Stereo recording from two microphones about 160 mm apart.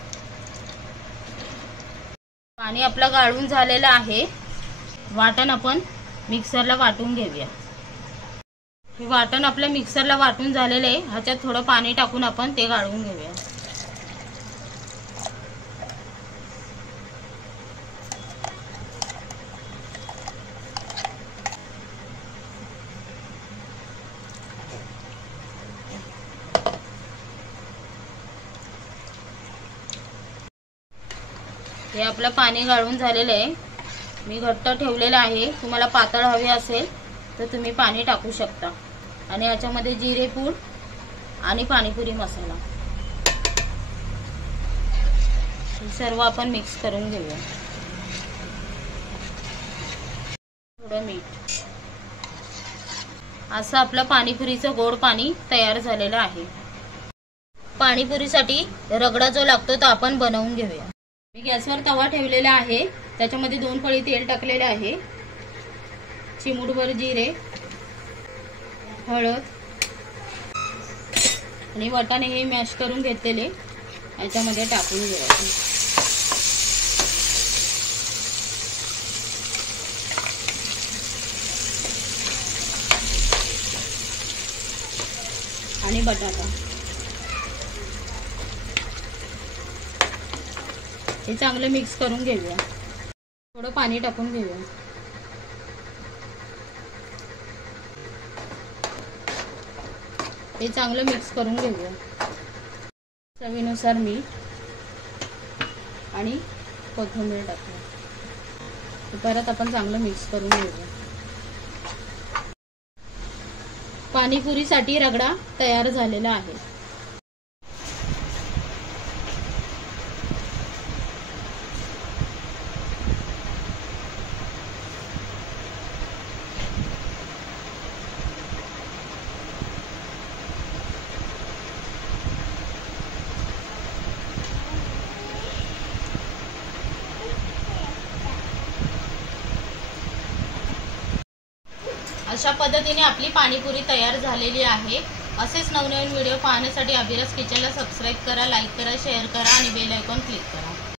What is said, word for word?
पाणी आपलं गाळून झालेलं आहे। वाटण आपण मिक्सरला वाटून घेऊया। हे वाटण आपलं मिक्सरला वाटून झालेलं आहे। ह्याच्यात थोडं पाणी टाकून आपण ते गाळून घेऊया। हे आपलं पाणी गाळून झालेलं आहे। मी घट्ट ठेवलेलं आहे। तुम्हाला पातळ हवे असेल तर तुम्ही पाणी टाकू शकता। आणि याच्यामध्ये जिरे पूड आणि पाणीपुरी मसाला हे सर्व आपण मिक्स करून घेऊया। थोडं मीठ। असं आपलं पाणीपुरीचं गोड पाणी तयार झालेलं आहे। पाणीपुरीसाठी रगडा जो लागतो तो आपण बनवून घेऊया। मी गॅसवर तवा ठेवलेला आहे। त्याच्यामध्ये दोन पळी तेल टाकलेले आहे। चिमूटभर जिरे, हळद आणि वाटाणे हे मॅश करून घेतलेले याच्यामध्ये टाकून घ्यायचे। आणि बटाटा हे चांगलं मिक्स करून घेऊया। थोडं पाणी टाकून घेऊया। हे चांगलं मिक्स करून घेऊया। चवीनुसार मीठ आणि कोथिंबीर टाकूया। परत आपण चांगलं मिक्स करून घेऊया। पाणीपुरीसाठी रगडा तयार झालेला आहे। अशा पद्धतीने आपली पाणीपुरी तयार झालेली आहे। असेच नवनवीन व्हिडिओ पाहण्यासाठी अभिराज किचनला सबस्क्राइब करा, लाईक करा, शेअर करा आणि बेल आयकॉन क्लिक करा।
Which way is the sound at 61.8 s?
50° right (ahead or behind).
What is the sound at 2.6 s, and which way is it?
A woman's voice, 10° right (ahead or behind).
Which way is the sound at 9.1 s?
5° right (ahead or behind).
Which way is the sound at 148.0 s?
35° left (ahead or behind).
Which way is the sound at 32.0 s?
5° right (ahead or behind).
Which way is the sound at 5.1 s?
10° left (ahead or behind).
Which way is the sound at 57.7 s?
Centre (ahead or behind).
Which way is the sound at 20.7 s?
20° right (ahead or behind).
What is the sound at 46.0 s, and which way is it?
A woman's voice, 10° right (ahead or behind).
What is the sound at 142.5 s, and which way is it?
A woman's voice, 35° left (ahead or behind).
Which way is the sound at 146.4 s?
35° left (ahead or behind).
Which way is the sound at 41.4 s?
15° right (ahead or behind).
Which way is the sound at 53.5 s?
5° right (ahead or behind).